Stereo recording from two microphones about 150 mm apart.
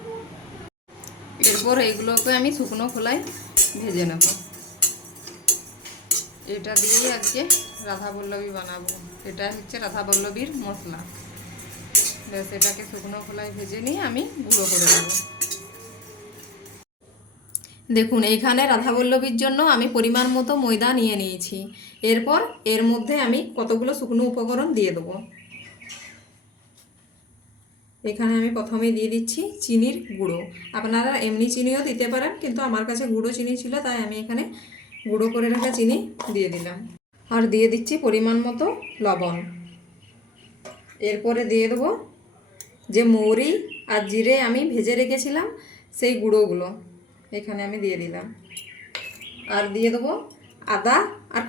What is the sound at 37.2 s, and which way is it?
A woman's voice, 90° left.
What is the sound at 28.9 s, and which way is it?
A woman's voice, 90° left.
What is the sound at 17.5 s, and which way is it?
A woman's voice, 90° left.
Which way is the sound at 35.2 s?
90° left.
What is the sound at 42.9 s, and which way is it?
A woman's voice, 90° left.